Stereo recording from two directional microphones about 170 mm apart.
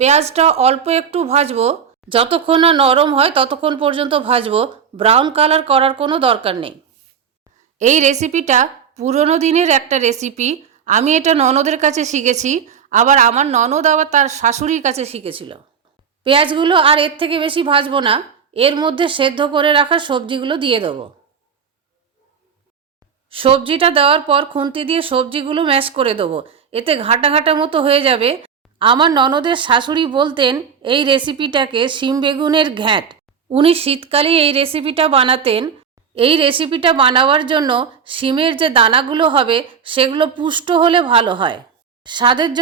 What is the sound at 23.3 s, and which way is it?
A woman's voice, 30° right (ahead or behind).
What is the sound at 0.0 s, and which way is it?
Speech, 40° right (ahead or behind).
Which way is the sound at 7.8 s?
45° right (ahead or behind).